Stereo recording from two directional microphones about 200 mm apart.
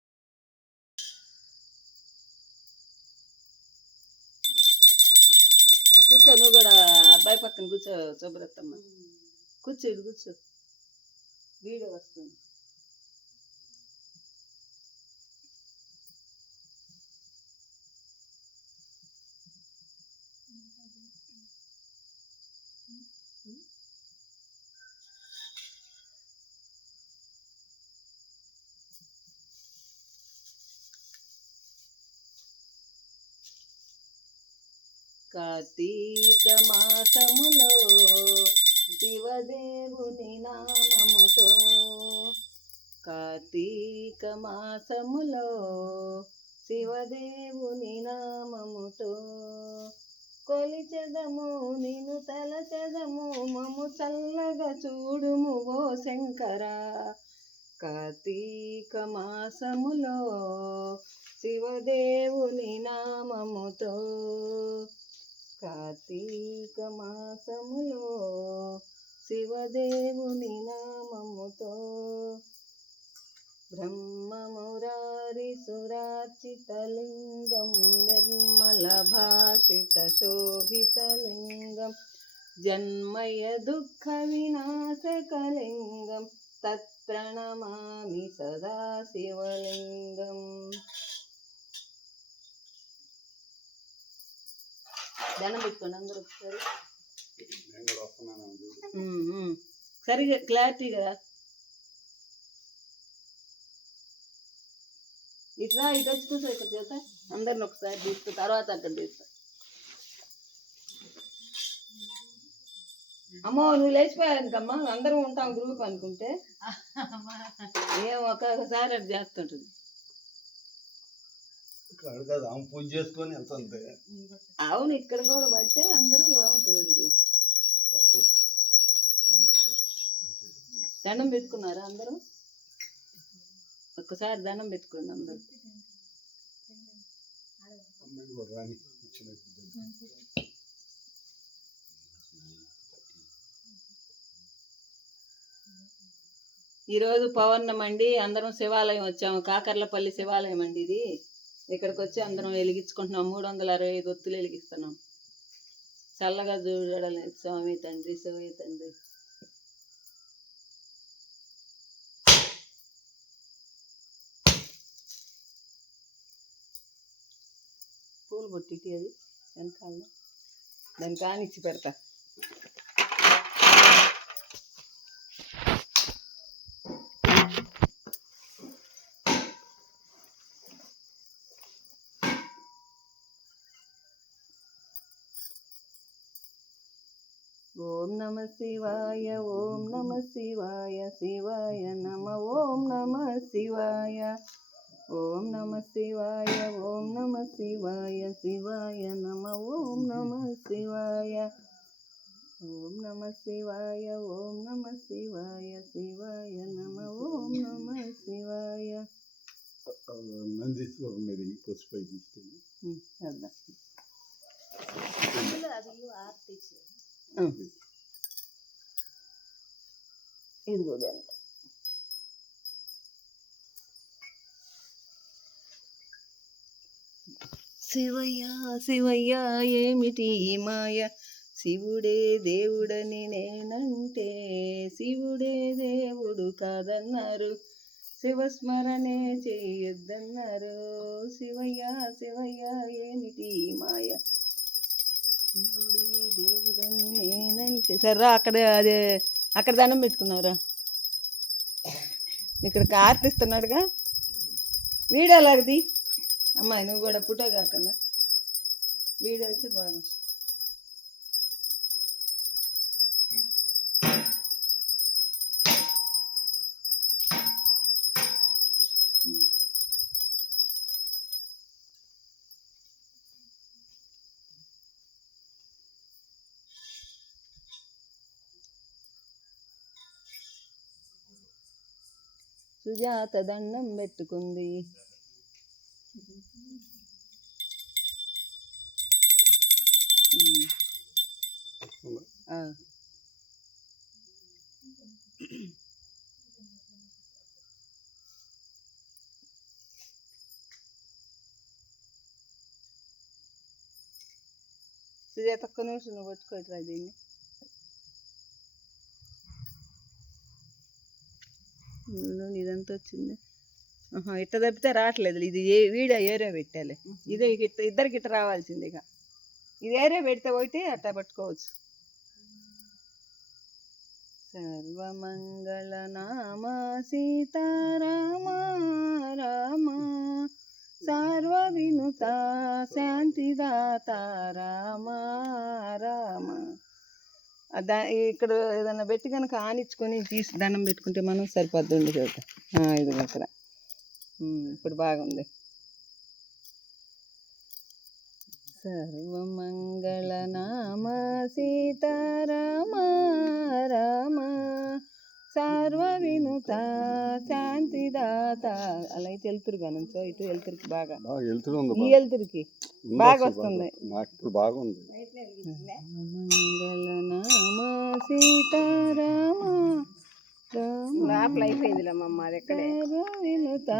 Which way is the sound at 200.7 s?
10° right (ahead or behind).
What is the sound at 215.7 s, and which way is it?
Speech, 10° left (ahead or behind).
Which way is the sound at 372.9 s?
10° right (ahead or behind).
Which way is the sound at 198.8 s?
10° right (ahead or behind).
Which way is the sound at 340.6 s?
5° right (ahead or behind).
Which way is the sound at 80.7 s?
15° right (ahead or behind).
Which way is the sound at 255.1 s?
25° right (ahead or behind).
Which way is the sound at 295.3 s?
35° left (ahead or behind).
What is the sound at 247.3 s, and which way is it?
Jingle bell, 10° left (ahead or behind).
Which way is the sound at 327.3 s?
20° right (ahead or behind).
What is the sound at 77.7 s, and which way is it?
Music, 10° left (ahead or behind).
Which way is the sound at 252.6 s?
20° right (ahead or behind).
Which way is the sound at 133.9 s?
30° right (ahead or behind).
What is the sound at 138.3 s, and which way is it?
Speech, 20° right (ahead or behind).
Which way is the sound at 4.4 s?
30° left (ahead or behind).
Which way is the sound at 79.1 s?
25° right (ahead or behind).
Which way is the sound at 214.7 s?
40° right (ahead or behind).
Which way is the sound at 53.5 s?
25° right (ahead or behind).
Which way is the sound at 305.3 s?
15° right (ahead or behind).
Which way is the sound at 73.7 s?
20° right (ahead or behind).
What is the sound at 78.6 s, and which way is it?
Music, 25° right (ahead or behind).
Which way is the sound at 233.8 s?
25° right (ahead or behind).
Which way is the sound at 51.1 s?
20° right (ahead or behind).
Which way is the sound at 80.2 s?
15° right (ahead or behind).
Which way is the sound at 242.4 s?
25° right (ahead or behind).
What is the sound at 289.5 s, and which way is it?
Jingle bell, 30° left (ahead or behind).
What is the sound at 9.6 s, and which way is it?
Speech, 25° right (ahead or behind).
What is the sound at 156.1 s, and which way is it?
Speech, 30° right (ahead or behind).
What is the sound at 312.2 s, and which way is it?
Speech, 10° right (ahead or behind).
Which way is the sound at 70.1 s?
20° right (ahead or behind).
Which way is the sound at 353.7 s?
5° left (ahead or behind).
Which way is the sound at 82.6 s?
25° right (ahead or behind).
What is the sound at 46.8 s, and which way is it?
Female singing, 20° right (ahead or behind).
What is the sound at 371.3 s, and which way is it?
Speech, 40° left (ahead or behind).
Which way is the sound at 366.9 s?
15° right (ahead or behind).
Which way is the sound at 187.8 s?
10° right (ahead or behind).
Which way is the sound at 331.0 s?
20° right (ahead or behind).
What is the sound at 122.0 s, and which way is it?
Speech, 5° right (ahead or behind).